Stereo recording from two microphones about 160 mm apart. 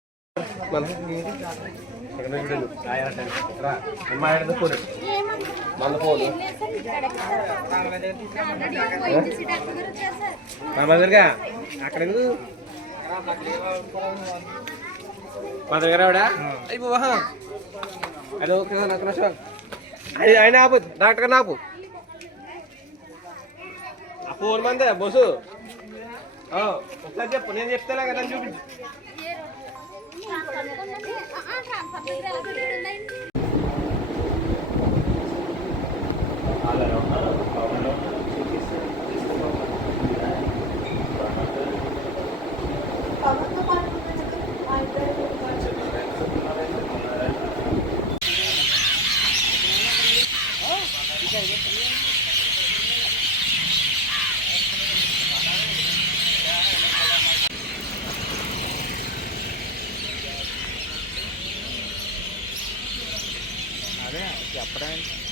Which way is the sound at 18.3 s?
50° right (ahead or behind).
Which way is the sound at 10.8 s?
90° right.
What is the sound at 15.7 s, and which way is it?
Speech, 20° right (ahead or behind).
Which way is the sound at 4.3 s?
20° right (ahead or behind).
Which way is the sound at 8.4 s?
85° left.